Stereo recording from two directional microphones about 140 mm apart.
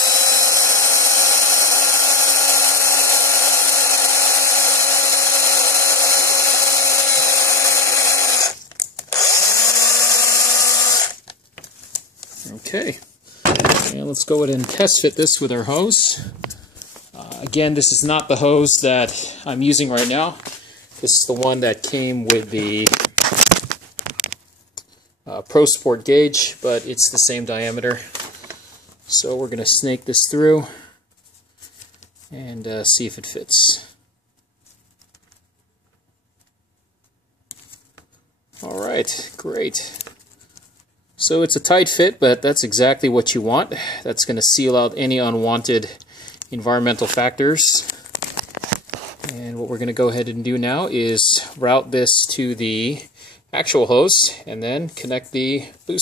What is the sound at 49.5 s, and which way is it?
Speech, 20° left (ahead or behind).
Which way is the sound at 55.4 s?
Centre (ahead or behind).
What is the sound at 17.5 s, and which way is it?
Speech, 45° left (ahead or behind).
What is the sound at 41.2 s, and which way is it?
Speech, 35° left (ahead or behind).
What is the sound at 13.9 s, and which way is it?
Speech, 25° left (ahead or behind).